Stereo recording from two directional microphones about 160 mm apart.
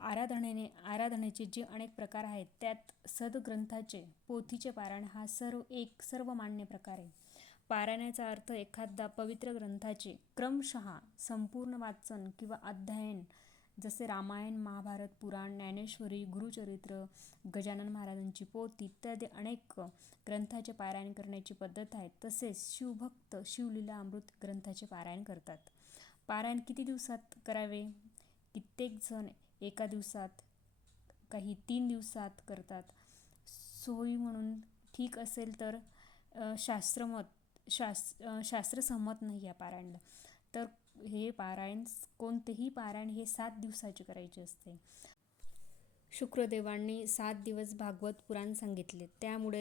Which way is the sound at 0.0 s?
30° left (ahead or behind).